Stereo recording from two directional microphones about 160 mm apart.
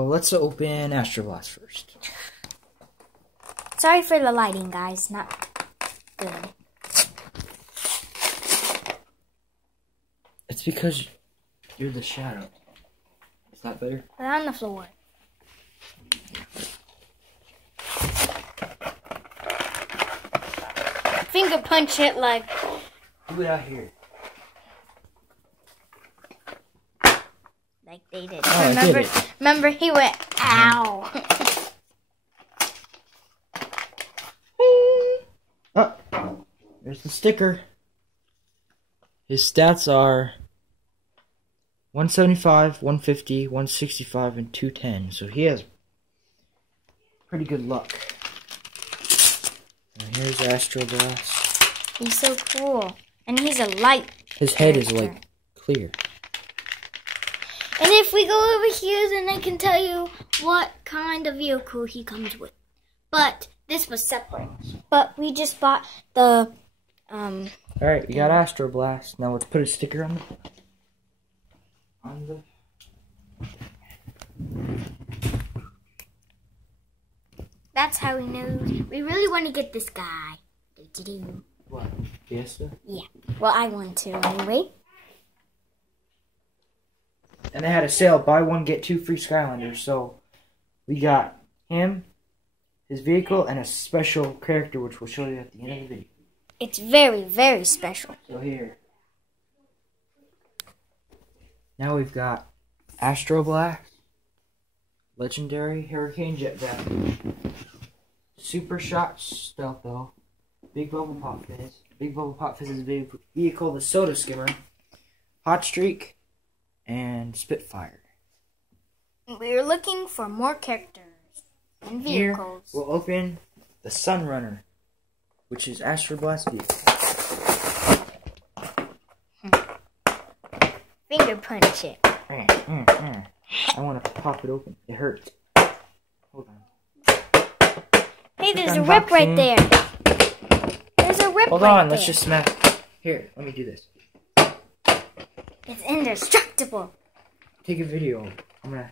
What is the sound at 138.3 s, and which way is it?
A woman's voice, centre (ahead or behind).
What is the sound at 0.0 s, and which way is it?
Speech, 45° left (ahead or behind).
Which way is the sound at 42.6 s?
50° right (ahead or behind).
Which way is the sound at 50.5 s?
40° right (ahead or behind).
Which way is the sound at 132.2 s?
25° right (ahead or behind).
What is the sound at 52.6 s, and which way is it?
Child singing, 5° right (ahead or behind).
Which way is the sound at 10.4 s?
30° left (ahead or behind).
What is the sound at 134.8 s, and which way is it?
Speech, 30° right (ahead or behind).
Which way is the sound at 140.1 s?
5° right (ahead or behind).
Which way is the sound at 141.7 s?
35° right (ahead or behind).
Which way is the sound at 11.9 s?
20° left (ahead or behind).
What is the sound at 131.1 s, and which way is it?
Speech, centre (ahead or behind).